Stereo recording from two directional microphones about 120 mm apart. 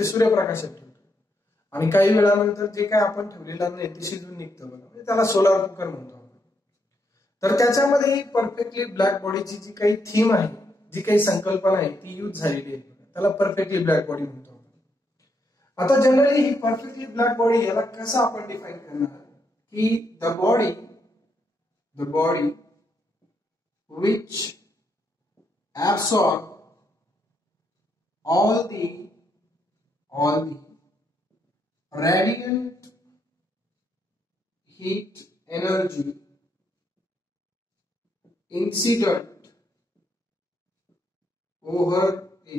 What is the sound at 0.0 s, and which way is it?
A man's voice, 25° left (ahead or behind).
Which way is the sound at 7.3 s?
25° left (ahead or behind).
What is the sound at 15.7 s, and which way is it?
A man's voice, 30° left (ahead or behind).